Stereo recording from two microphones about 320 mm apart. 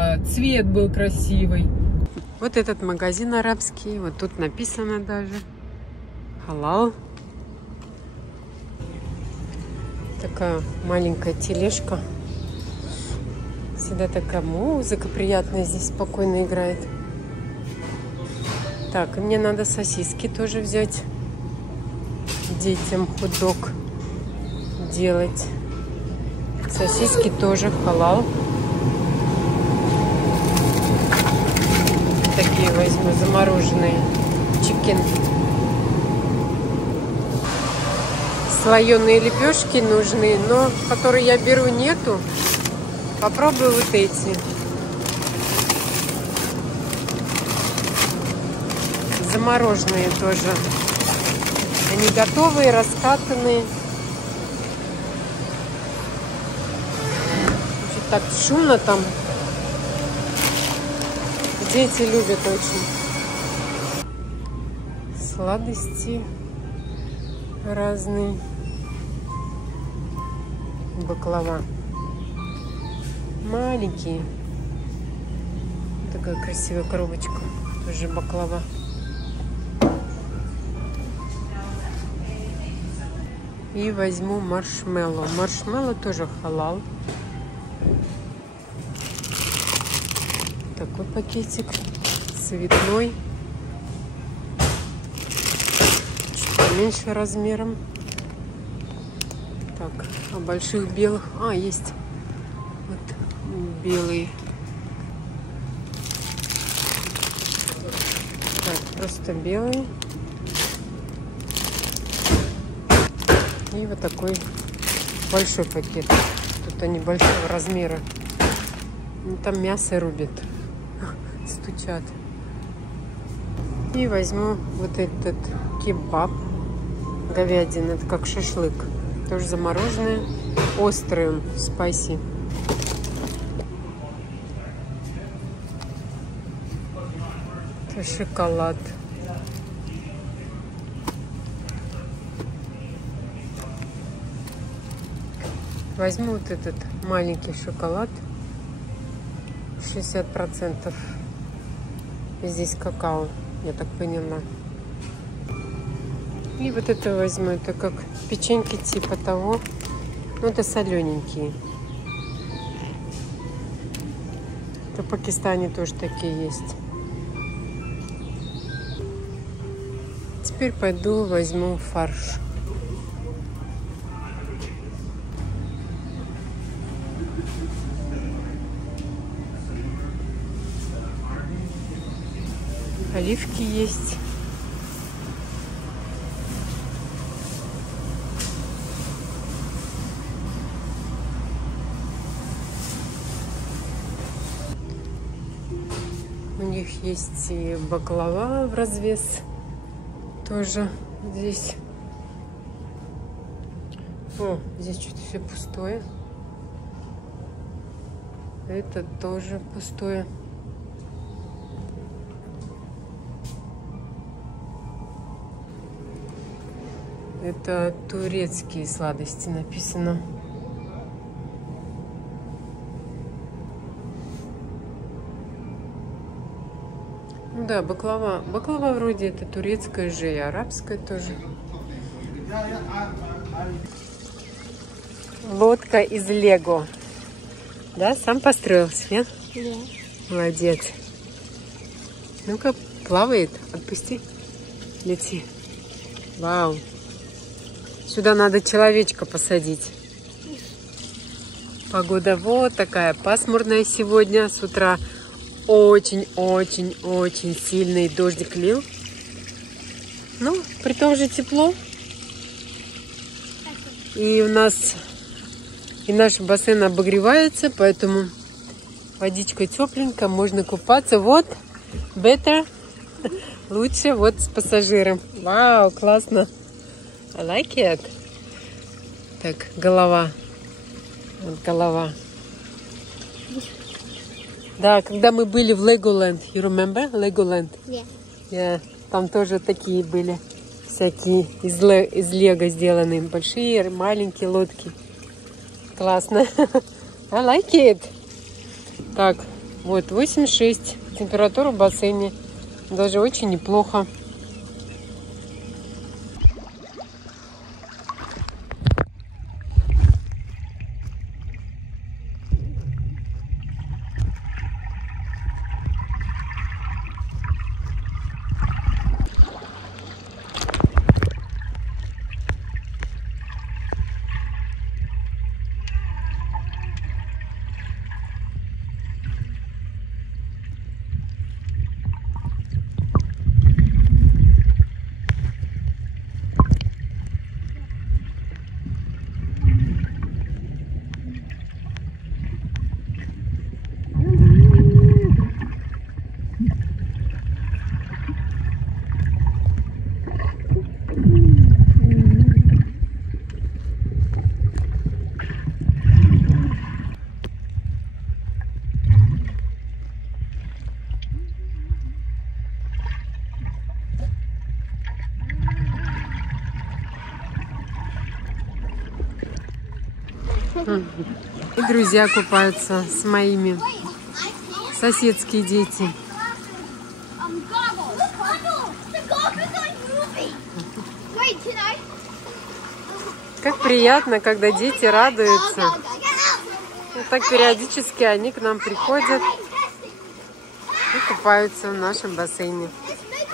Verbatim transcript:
цвет был красивый. Вот этот магазин арабский, вот тут написано даже халал. Такая маленькая тележка. Всегда такая музыка приятная здесь спокойно играет. Так, и мне надо сосиски тоже взять. Детям хот-дог делать. Сосиски тоже халал. Такие возьму замороженные. Чикен. Слоеные лепешки нужны, но которые я беру нету. Попробую вот эти. Замороженные тоже. Они готовые, раскатанные. Что-то так шумно там. Дети любят очень. Сладости разные. Баклава. Маленькие. Такая красивая коробочка. Тоже баклава. И возьму маршмеллоу. Маршмеллоу тоже халал. Такой пакетик цветной. Чуть поменьше размером. Так, а больших белых... А, есть вот белые. Так, просто белые. И вот такой большой пакет. Тут они большого размера. Ну, там мясо рубят. Стучат. И возьму вот этот кебаб. Говядина. Это как шашлык. Тоже замороженное. Острый, спайси. Это шоколад. Возьму вот этот маленький шоколад. шестьдесят процентов. Здесь какао, я так поняла. И вот это возьму. Это как печеньки типа того. Ну, это солененькие. Это в Пакистане тоже такие есть. Теперь пойду возьму фарш. Оливки есть. У них есть и баклава в развес. Тоже здесь. О, здесь что-то все пустое. Это тоже пустое. Это турецкие сладости написано. Ну да, баклава. Баклава вроде это турецкая же и арабская тоже. Лодка из Лего. Да, сам построился, нет? Да. Молодец. Ну-ка, плавает. Отпусти. Лети. Вау. Сюда надо человечка посадить. Погода вот такая пасмурная сегодня. С утра очень-очень-очень сильный дождик лил. Ну, при том же тепло. И у нас и наш бассейн обогревается, поэтому водичка тепленькая, можно купаться. Вот, better, лучше вот с пассажиром. Вау, классно. I like it. Так, голова. Вот голова. Да, когда мы были в Legoland, you remember Legoland? Yeah. Yeah. Там тоже такие были всякие из, из лего сделанные. Большие, маленькие лодки. Классно. I like it. Так, вот восемь шесть. Температура в бассейне. Даже очень неплохо. И друзья купаются с моими, соседские дети. Как приятно, когда дети радуются. Вот так периодически они к нам приходят и купаются в нашем бассейне.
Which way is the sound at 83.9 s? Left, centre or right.
Centre.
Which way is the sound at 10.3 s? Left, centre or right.
Centre.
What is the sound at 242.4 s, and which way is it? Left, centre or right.
Speech, centre.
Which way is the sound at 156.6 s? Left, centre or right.
Centre.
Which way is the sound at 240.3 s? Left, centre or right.
Centre.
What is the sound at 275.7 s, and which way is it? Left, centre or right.
Speech, left.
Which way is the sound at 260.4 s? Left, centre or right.
Centre.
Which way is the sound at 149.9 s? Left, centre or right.
Centre.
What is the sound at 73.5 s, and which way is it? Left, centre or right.
Speech, centre.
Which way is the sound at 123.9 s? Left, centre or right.
Centre.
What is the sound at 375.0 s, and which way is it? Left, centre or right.
A woman's voice, centre.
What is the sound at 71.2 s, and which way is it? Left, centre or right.
Speech, centre.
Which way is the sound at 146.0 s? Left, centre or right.
Centre.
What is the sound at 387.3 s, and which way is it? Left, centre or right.
Speech, centre.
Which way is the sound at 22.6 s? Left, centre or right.
Centre.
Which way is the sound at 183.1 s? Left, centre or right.
Centre.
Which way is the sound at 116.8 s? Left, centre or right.
Centre.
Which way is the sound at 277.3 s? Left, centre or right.
Centre.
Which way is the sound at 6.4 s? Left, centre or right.
Centre.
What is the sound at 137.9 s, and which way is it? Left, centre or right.
Speech, centre.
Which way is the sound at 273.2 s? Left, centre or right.
Centre.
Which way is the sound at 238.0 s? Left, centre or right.
Centre.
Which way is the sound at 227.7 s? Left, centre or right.
Centre.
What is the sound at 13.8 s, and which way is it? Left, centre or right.
Speech, centre.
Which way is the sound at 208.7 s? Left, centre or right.
Centre.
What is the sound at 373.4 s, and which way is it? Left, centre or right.
A woman's voice, centre.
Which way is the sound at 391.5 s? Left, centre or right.
Centre.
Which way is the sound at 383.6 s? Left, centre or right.
Centre.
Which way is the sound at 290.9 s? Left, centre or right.
Centre.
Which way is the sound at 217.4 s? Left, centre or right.
Centre.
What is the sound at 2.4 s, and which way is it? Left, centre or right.
Speech, centre.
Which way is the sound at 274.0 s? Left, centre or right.
Centre.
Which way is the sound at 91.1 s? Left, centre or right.
Centre.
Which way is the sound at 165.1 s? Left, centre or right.
Centre.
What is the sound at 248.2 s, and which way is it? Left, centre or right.
Speech, centre.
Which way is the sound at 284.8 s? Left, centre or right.
Centre.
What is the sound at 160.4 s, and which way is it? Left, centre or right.
Speech, centre.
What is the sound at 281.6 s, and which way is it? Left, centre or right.
Speech, centre.